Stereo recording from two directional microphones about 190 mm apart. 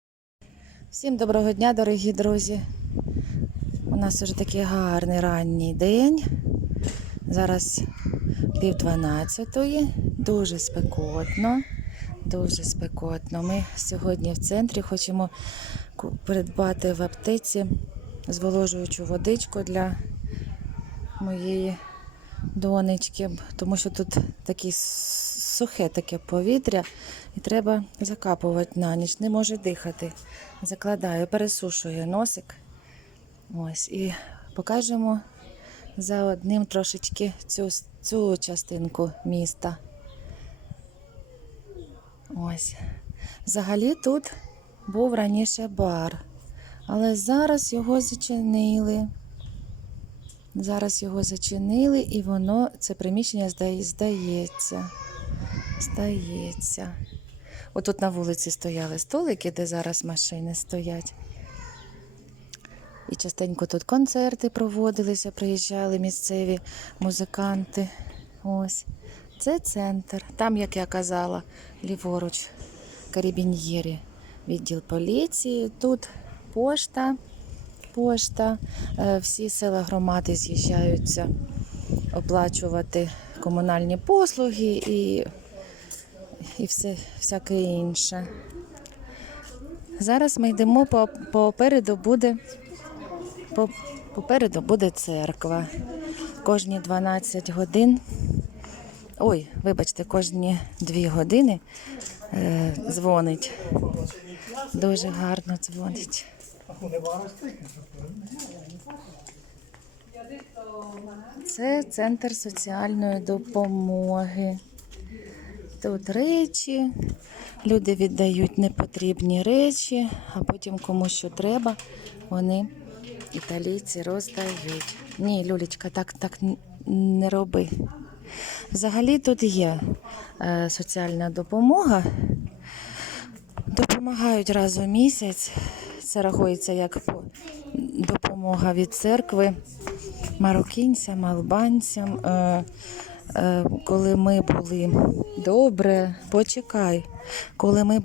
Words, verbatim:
Всім доброго дня, дорогі друзі. У нас вже такий гарний ранній день. Зараз пів дванадцятої. Дуже спекотно. Дуже спекотно. Ми сьогодні в центрі хочемо придбати в аптеці зволожуючу водичку для моєї донечки, тому що тут таке сухе таке повітря і треба закапувати на ніч, не може дихати. Закладаю, пересушую носик. Ось, і покажемо за одним трошечки цю, цю частинку міста. Ось. Взагалі тут був раніше бар, але зараз його зачинили. Зараз його зачинили, і воно, це приміщення здається. Здається. Отут на вулиці стояли столики, де зараз машини стоять. І частенько тут концерти проводилися, приїжджали місцеві музиканти. Ось. Це центр. Там, як я казала, ліворуч карабін'єри, відділ поліції. Тут пошта. Пошта. Всі села громади з'їжджаються оплачувати комунальні послуги і, і все, всяке інше. Зараз ми йдемо, по, попереду буде, по, попереду буде церква. Кожні дванадцять годин, ой, вибачте, кожні дві години е, дзвонить. Дуже гарно дзвонить. Це центр соціальної допомоги. Тут речі, люди віддають непотрібні речі, а потім кому що треба, вони, італійці, роздають. Ні, Люлечка, так, так не роби. Взагалі тут є е, соціальна допомога. Допомагають раз у місяць. Це рахується як допомога від церкви мароккінцям, албанцям. Е, е, коли ми були... Добре, почекай. Коли ми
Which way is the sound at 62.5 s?
20° right (ahead or behind).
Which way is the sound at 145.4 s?
60° left (ahead or behind).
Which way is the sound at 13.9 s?
20° right (ahead or behind).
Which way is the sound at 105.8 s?
50° left (ahead or behind).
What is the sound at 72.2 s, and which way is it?
A woman's voice, 15° right (ahead or behind).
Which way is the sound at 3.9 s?
25° right (ahead or behind).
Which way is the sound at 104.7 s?
45° left (ahead or behind).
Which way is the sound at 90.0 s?
50° left (ahead or behind).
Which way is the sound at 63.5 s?
25° right (ahead or behind).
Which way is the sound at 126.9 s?
35° left (ahead or behind).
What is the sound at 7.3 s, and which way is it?
Speech, 35° right (ahead or behind).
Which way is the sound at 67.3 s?
15° right (ahead or behind).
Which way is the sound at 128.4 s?
40° left (ahead or behind).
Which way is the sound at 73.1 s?
25° right (ahead or behind).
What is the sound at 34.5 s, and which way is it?
Speech, 20° right (ahead or behind).